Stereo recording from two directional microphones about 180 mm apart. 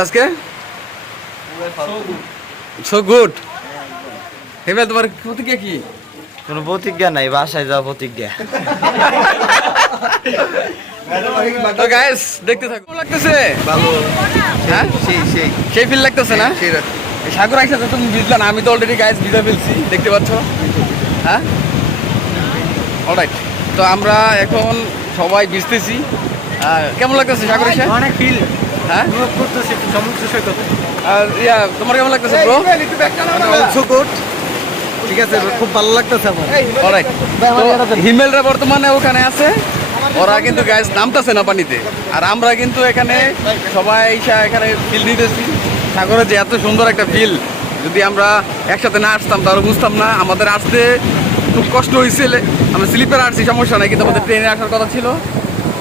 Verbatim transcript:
আজকে so good. হিমেল তোমার প্রতিজ্ঞা কি? কোনো প্রতিজ্ঞা নাই, বাসায় যাওয়া প্রতিজ্ঞা। তো গাইস দেখতে থাকো। লাগতেছে ভালো, হ্যাঁ সেই সেই সেই ফিল লাগতেছে না? সাগর আইসা তো তুমি বুঝলা না, আমি তো অলরেডি গাইস ভিজা ফেলছি, দেখতে পাচ্ছ। হ্যাঁ অলরাইট, তো আমরা এখন সবাই ভিজতেছি। কেমন লাগতেছে সাগর আইসা? অনেক ফিল, হ্যাঁ করতেছি সমুদ্র সৈকত। আর ইয়া তোমার কেমন লাগতেছে ব্রো? সো গুড, ঠিক আছে, খুব ভালো লাগতেছে আমার। অলরাইট, তো হিমেলরা বর্তমানে ওখানে আছে, ওরা কিন্তু গাইস নামতেছে না পানিতে, আর আমরা কিন্তু এখানে সবাই এখানে ফিল নিতেছি। সাগরে যে এত সুন্দর একটা ফিল, যদি আমরা একসাথে না আসতাম তাহলে বুঝতাম না। আমাদের আসতে খুব কষ্ট হয়েছিল, আমরা স্লিপার আসছি, সমস্যা নাই, কিন্তু আমাদের ট্রেনে আসার কথা ছিল।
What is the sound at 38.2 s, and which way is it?
Speech, 5° left (ahead or behind).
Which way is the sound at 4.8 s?
10° left (ahead or behind).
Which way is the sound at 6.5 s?
15° right (ahead or behind).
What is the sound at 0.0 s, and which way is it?
Speech, 15° right (ahead or behind).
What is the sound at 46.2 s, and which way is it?
Speech, 5° right (ahead or behind).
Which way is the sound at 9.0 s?
5° right (ahead or behind).